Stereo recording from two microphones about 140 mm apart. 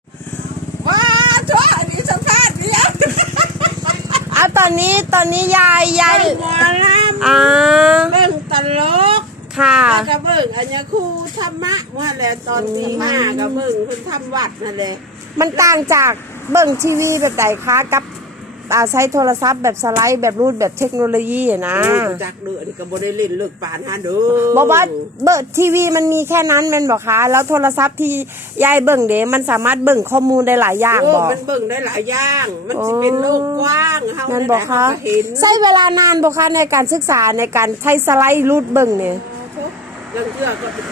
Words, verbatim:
มาเถอะอันนี้สัมภาษณ์เนี่ยอ่ะตอนนี้ตอนนี้ยายยายหมอลำอ่าเบิ่งตลกค่ะแล้วก็เบิ่งอันนี้ครูธรรมะว่าแหละตอนตีห้าก็เบิ่งคุณทำวัดนั่นแหละมันต่างจากเบิ่งทีวีแบบไหนคะกับใช้โทรศัพท์แบบสไลด์แบบรูดแบบเทคโนโลยีนะจากเดือนก็บ่ได้เล่นเลิกปานฮะเด้อบอกว่าเบิ่งทีวีมันมีแค่นั้นแม่นบ่คะแล้วโทรศัพท์ที่ยายเบิ่งเด้มันสามารถเบิ่งข้อมูลได้หลายอย่างบ่มันเบิ่งได้หลายอย่างมันสิเป็นโลกกว้างเฮาได้เห็นใช้เวลานานบ่คะในการศึกษาในการใช้สไลด์รูดเบิ่งเนี่ยเรื่องเทื่อก็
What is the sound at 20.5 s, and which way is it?
A woman's voice, 20° right (ahead or behind).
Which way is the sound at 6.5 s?
45° right (ahead or behind).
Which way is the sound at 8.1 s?
40° right (ahead or behind).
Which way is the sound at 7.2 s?
5° right (ahead or behind).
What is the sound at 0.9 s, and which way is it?
Vehicle, 30° right (ahead or behind).